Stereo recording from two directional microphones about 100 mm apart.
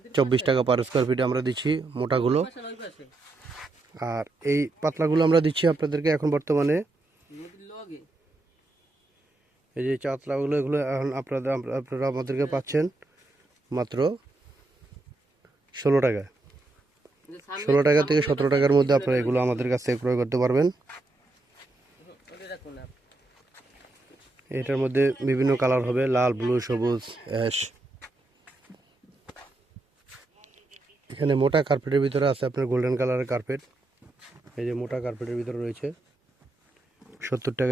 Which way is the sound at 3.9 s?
35° right (ahead or behind).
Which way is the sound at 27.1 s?
60° right (ahead or behind).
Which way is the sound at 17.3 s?
35° right (ahead or behind).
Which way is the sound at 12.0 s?
35° right (ahead or behind).